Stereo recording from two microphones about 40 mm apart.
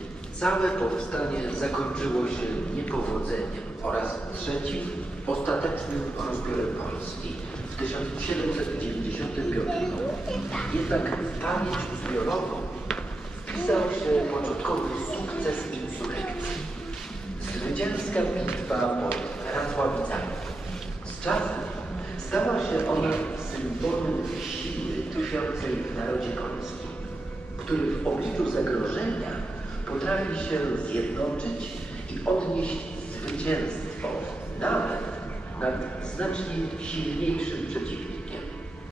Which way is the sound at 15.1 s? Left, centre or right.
Left.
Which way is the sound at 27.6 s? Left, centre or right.
Left.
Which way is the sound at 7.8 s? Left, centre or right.
Left.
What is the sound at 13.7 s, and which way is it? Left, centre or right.
A man's voice, left.